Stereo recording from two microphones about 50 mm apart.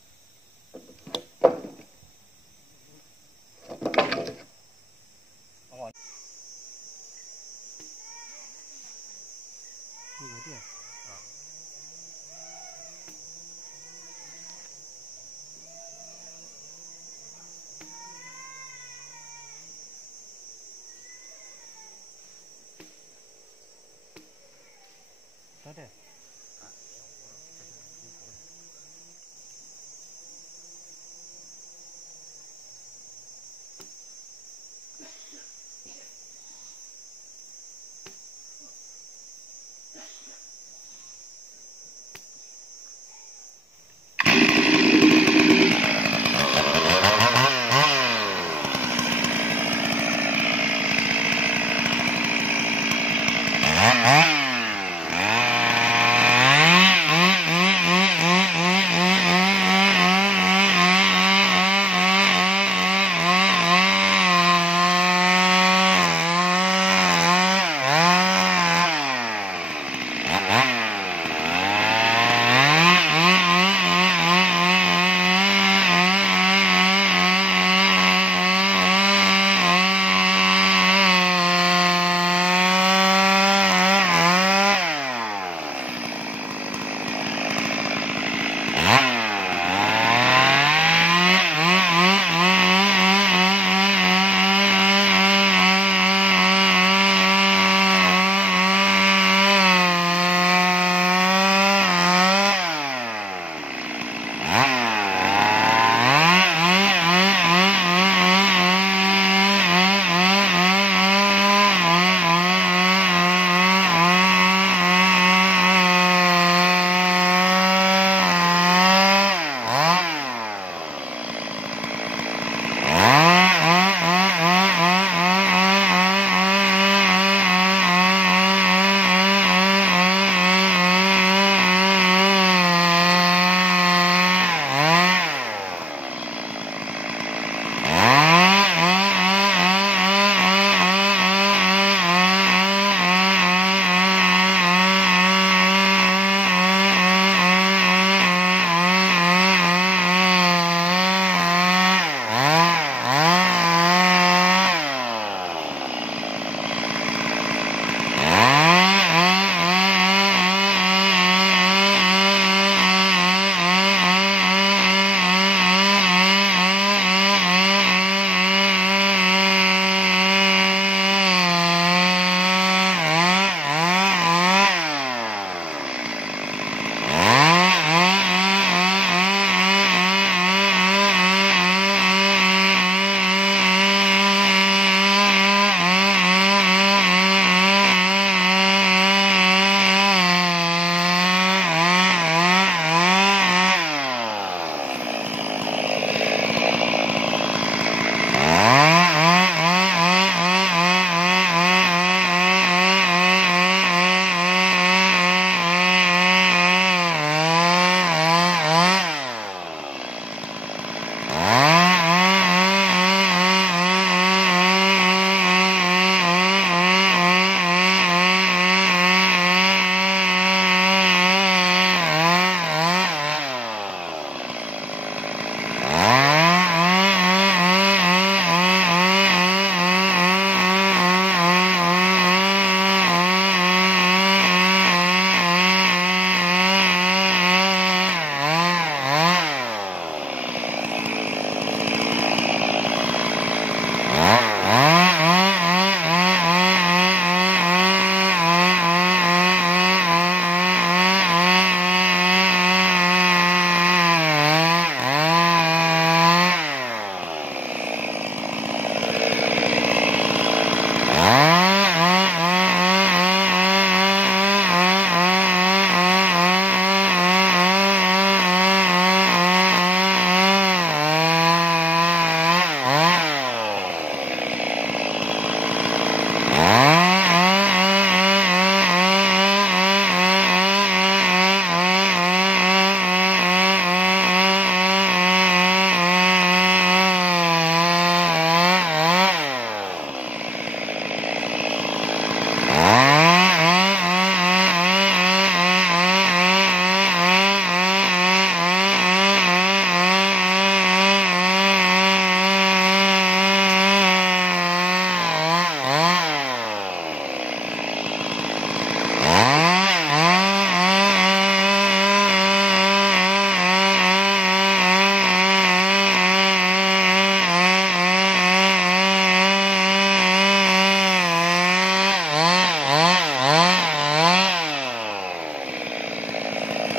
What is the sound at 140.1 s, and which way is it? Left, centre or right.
Chainsaw, right.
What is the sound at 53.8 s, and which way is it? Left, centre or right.
Chainsaw, right.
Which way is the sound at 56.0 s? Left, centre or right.
Right.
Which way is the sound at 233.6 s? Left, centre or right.
Right.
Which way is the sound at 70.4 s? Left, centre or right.
Right.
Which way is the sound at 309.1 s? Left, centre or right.
Right.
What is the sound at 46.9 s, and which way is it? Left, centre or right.
Motorcycle, right.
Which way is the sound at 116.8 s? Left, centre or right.
Right.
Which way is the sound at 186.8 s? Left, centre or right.
Right.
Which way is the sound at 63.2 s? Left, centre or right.
Centre.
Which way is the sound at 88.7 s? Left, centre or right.
Right.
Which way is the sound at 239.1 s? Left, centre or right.
Right.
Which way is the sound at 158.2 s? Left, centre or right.
Right.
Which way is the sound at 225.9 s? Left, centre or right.
Right.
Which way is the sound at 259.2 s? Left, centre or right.
Right.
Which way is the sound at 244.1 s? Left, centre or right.
Right.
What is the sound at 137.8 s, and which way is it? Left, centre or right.
Chainsaw, right.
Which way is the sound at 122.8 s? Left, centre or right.
Right.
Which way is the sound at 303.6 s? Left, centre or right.
Right.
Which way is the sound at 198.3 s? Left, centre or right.
Right.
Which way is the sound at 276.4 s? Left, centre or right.
Right.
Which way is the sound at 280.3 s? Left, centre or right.
Right.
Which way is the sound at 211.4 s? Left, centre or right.
Right.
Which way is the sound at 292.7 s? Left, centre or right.
Right.